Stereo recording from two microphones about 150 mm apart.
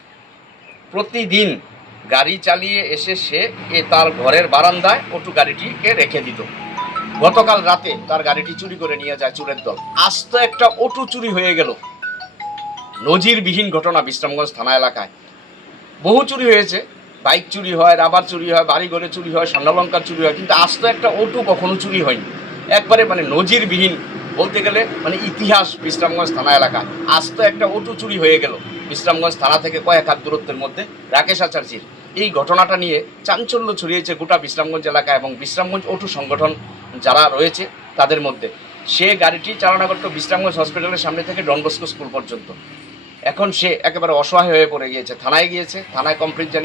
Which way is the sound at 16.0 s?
45° right (ahead or behind).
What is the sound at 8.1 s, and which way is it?
A man's voice, 55° right (ahead or behind).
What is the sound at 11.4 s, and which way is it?
A man's voice, 50° right (ahead or behind).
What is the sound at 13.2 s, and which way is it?
A man's voice, 50° right (ahead or behind).